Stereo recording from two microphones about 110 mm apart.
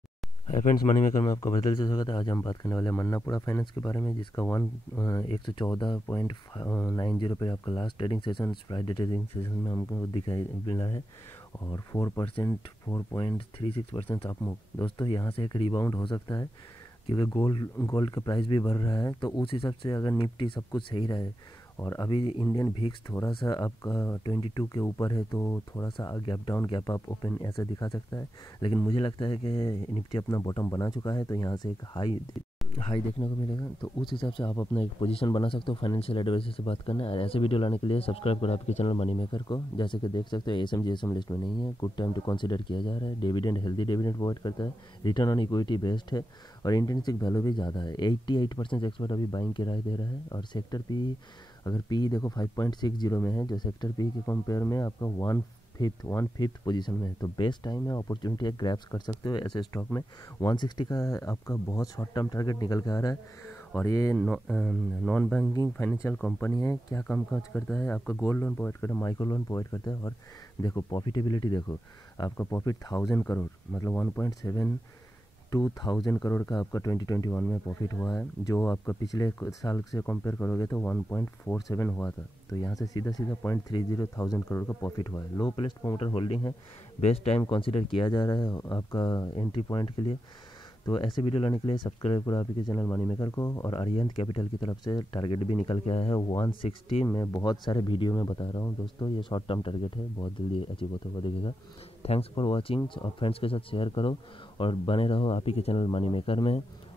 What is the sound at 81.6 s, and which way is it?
Speech, 30° left (ahead or behind).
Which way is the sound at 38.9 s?
55° left (ahead or behind).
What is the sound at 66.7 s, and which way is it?
Speech, 20° left (ahead or behind).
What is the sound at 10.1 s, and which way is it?
Speech, 50° left (ahead or behind).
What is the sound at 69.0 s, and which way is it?
Speech, 35° left (ahead or behind).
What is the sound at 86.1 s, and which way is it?
Speech, 60° left (ahead or behind).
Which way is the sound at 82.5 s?
30° left (ahead or behind).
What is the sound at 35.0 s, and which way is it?
Speech, 60° left (ahead or behind).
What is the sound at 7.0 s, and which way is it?
Speech, 45° left (ahead or behind).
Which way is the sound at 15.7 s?
30° left (ahead or behind).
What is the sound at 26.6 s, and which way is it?
Speech, 40° left (ahead or behind).